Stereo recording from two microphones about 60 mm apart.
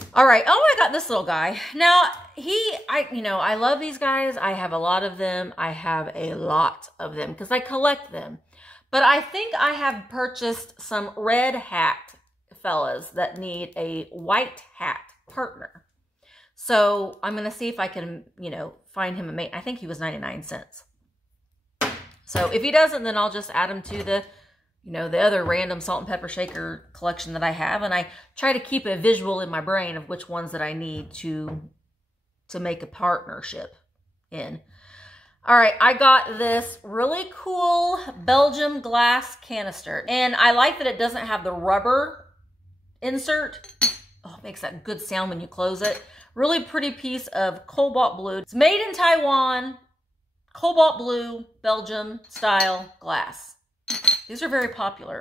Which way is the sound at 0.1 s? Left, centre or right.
Centre.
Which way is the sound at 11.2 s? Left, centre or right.
Left.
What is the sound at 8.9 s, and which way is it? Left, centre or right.
A woman's voice, centre.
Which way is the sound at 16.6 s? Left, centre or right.
Centre.